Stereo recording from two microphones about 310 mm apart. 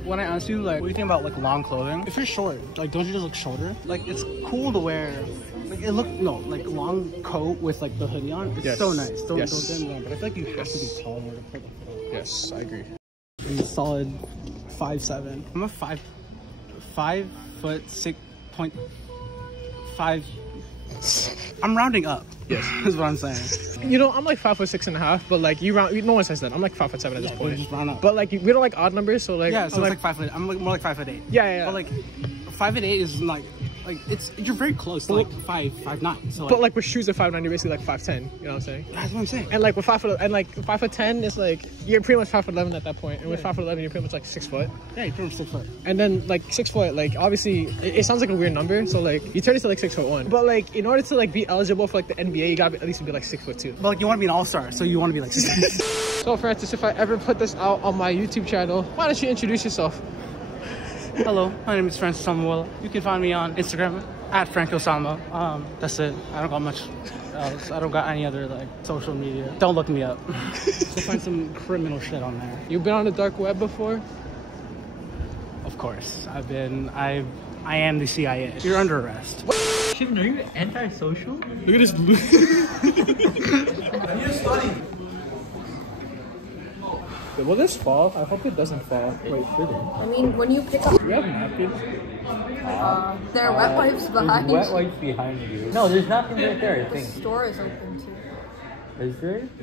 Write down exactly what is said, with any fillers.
When I asked you, like, what do you think about, like, long clothing? If you're short, like, don't you just look shorter? Like, it's cool to wear. Like, it look, no, like, long coat with, like, the hoodie on. It's yes. so nice. Don't, yes. don't get me wrong, but I feel like you have yes. to be taller to put the hood on. Yes, I agree. I'm a solid five seven. I'm a five, five foot six point five. I'm rounding up. Yes, is what I'm saying. You know, I'm like five foot six and a half, but like you round. No one says that. I'm like five foot seven at yeah, this point. Just round up. But like we don't like odd numbers, so like yeah, so I'm it's like, like five foot. I'm like more like five foot eight. Yeah, yeah. yeah. But like five foot eight is like like it's you're very close to like five five nine. So like, but like with shoes at five nine, you're basically like five ten. You know what I'm saying? That's what I'm saying. And like with five foot and like five foot ten is like you're pretty much five foot eleven at that point. And with yeah. five foot eleven, you're pretty much like six foot. Yeah, you're pretty much six foot. And then like six foot, like obviously it, it sounds like a weird number. So like you turn it to like six foot one. But like in order to like be eligible for like the N B A, you gotta be, at least be like six foot two. But like you want to be an all star, so you want to be like. So Francis, if I ever put this out on my YouTube channel, why don't you introduce yourself? Hello, my name is Francis Samuel. You can find me on Instagram at Frank Osama. Um, that's it. I don't got much else. I don't got any other like social media. Don't look me up. You'll find some criminal shit on there. You've been on the dark web before? Of course. I've been. I. I am the C I A. You're under arrest. Shivin, are you anti-social? Look at this blue. I need to study. Will this fall? I hope it doesn't fall. Wait, shouldn't. I mean, when you pick up... We have napkins. Uh, there are uh, wet wipes behind you. Wet wipes behind you. No, there's nothing right there, I think. The store is open too. Is there?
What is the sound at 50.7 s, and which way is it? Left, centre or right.
Speech, right.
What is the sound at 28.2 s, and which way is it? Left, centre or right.
Speech, right.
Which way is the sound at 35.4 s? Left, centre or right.
Centre.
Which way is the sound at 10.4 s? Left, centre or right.
Right.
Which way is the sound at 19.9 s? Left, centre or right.
Centre.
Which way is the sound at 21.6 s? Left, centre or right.
Centre.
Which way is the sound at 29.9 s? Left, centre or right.
Centre.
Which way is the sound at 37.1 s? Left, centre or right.
Right.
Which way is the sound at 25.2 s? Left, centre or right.
Right.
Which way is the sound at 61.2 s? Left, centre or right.
Centre.